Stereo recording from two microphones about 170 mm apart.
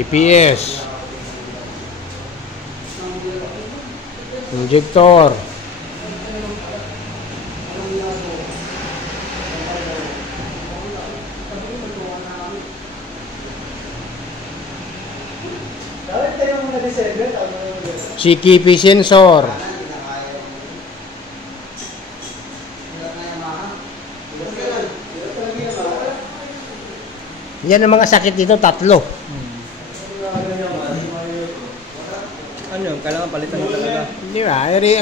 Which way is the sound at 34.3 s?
35° left (ahead or behind).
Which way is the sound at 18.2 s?
30° left (ahead or behind).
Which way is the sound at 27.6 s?
50° left (ahead or behind).